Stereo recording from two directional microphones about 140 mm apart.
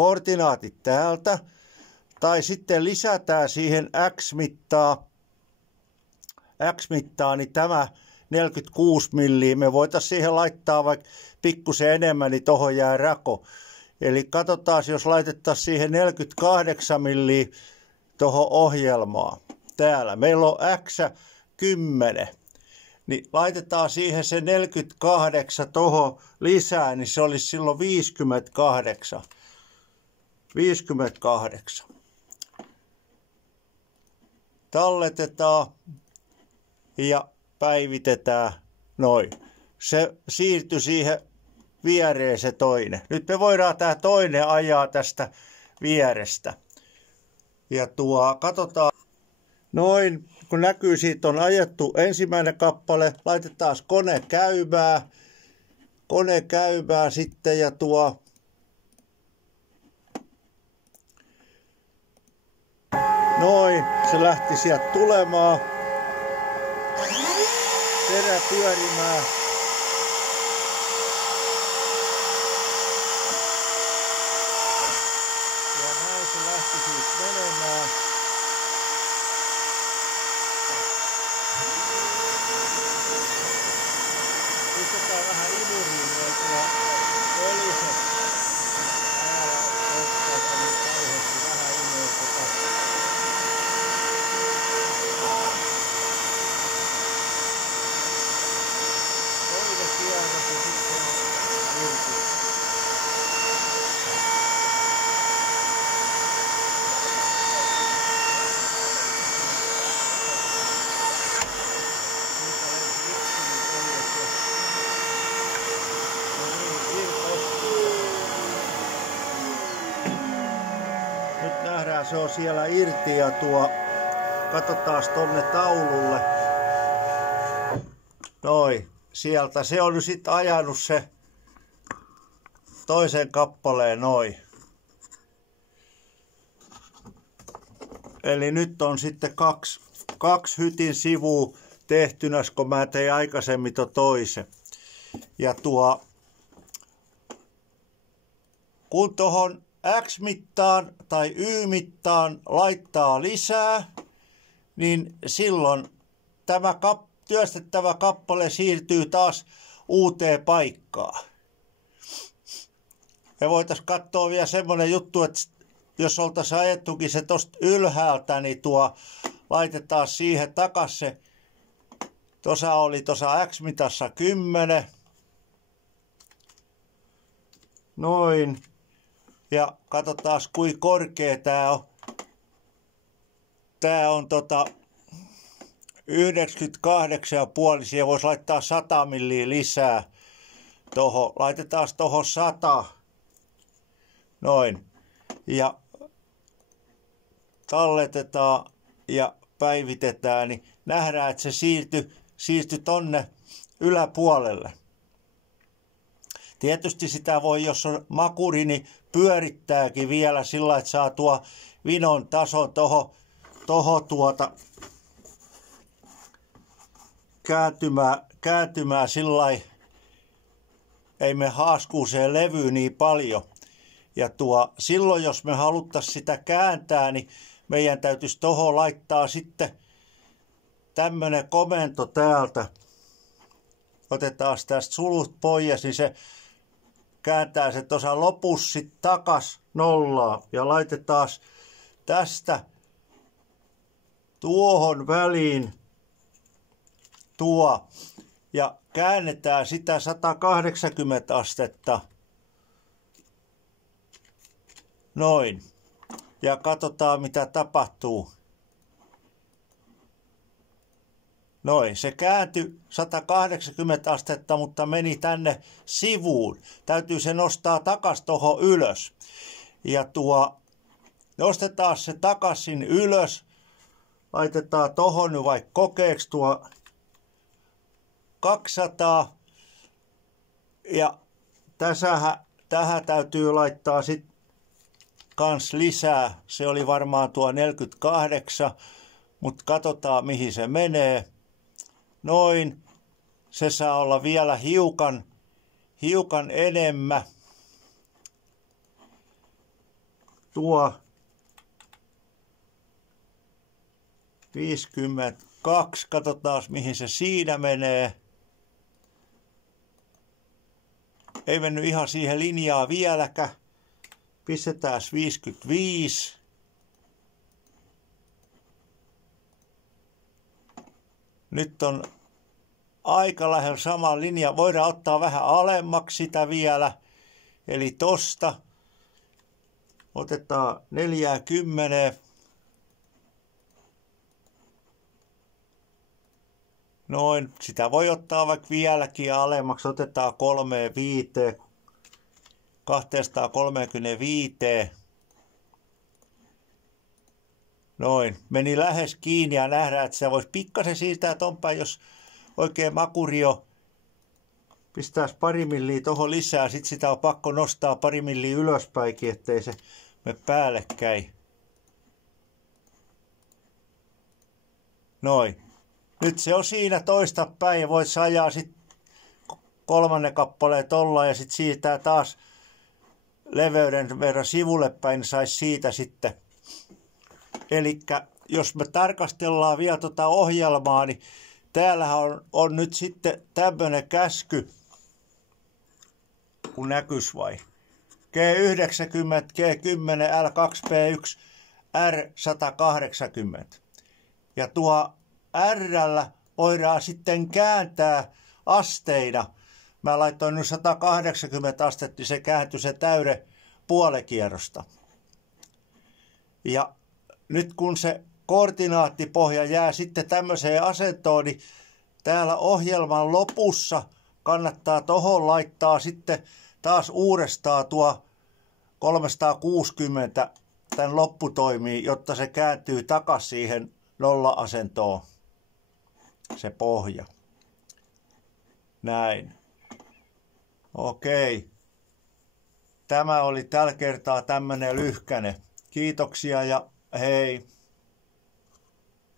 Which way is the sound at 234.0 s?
30° left (ahead or behind).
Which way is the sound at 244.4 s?
35° left (ahead or behind).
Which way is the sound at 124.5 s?
15° left (ahead or behind).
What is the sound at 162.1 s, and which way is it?
Wheeze, 45° left (ahead or behind).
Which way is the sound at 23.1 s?
30° left (ahead or behind).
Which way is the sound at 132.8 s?
25° left (ahead or behind).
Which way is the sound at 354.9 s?
25° left (ahead or behind).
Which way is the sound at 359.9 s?
45° left (ahead or behind).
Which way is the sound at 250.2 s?
20° left (ahead or behind).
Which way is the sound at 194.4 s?
40° left (ahead or behind).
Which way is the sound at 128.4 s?
25° left (ahead or behind).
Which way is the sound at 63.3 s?
30° left (ahead or behind).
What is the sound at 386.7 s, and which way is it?
Speech, 15° left (ahead or behind).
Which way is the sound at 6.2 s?
30° left (ahead or behind).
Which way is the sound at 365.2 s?
35° left (ahead or behind).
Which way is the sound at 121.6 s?
40° left (ahead or behind).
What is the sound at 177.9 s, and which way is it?
Speech, 30° left (ahead or behind).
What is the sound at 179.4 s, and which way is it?
Speech, 40° left (ahead or behind).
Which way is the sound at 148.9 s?
45° left (ahead or behind).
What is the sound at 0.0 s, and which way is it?
Speech, 30° left (ahead or behind).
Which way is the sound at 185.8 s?
50° left (ahead or behind).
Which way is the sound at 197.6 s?
40° left (ahead or behind).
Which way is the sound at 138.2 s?
15° left (ahead or behind).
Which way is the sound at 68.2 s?
25° left (ahead or behind).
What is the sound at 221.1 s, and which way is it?
Speech, 40° left (ahead or behind).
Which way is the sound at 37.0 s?
40° left (ahead or behind).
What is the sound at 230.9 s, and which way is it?
A man's voice, 40° left (ahead or behind).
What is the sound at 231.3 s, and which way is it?
Speech, 40° left (ahead or behind).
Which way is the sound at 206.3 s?
40° left (ahead or behind).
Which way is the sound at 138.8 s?
20° left (ahead or behind).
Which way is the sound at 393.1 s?
25° left (ahead or behind).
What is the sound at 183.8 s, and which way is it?
Speech, 50° left (ahead or behind).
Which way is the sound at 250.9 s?
35° left (ahead or behind).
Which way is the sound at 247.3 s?
35° left (ahead or behind).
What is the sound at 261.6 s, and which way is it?
Speech, 35° left (ahead or behind).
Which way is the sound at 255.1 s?
40° left (ahead or behind).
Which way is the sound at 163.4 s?
45° left (ahead or behind).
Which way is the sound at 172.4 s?
45° left (ahead or behind).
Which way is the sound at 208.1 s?
40° left (ahead or behind).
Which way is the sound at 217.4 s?
25° left (ahead or behind).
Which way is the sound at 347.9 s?
40° left (ahead or behind).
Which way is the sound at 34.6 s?
35° left (ahead or behind).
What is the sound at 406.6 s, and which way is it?
Speech, 35° left (ahead or behind).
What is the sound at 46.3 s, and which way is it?
Speech, 20° left (ahead or behind).